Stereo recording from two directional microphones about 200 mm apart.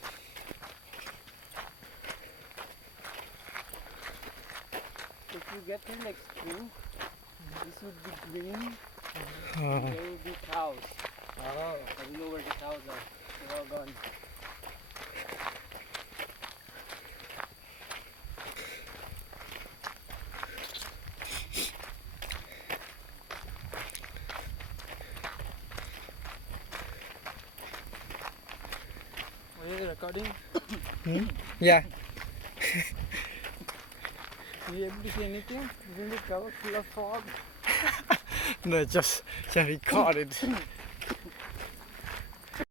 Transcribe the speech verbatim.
If you get here next spring, this would be green. Uh. There will be cows. Oh, I don't know where the cows are. They're all gone. Are you recording? Hmm? Yeah. Are you able to see anything? Isn't it covered full of fog? No, just, just recorded.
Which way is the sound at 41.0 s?
40° right (ahead or behind).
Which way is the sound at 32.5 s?
65° left (ahead or behind).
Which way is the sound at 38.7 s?
30° left (ahead or behind).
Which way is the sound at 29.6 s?
25° left (ahead or behind).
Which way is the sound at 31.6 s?
50° left (ahead or behind).